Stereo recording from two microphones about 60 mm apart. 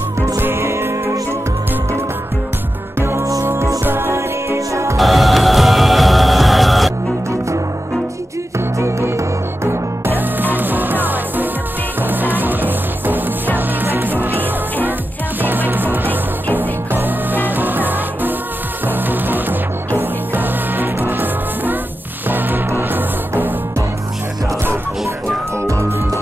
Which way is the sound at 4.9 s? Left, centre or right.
Centre.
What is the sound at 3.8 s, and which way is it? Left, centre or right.
Music, right.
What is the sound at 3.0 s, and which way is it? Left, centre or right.
Music, right.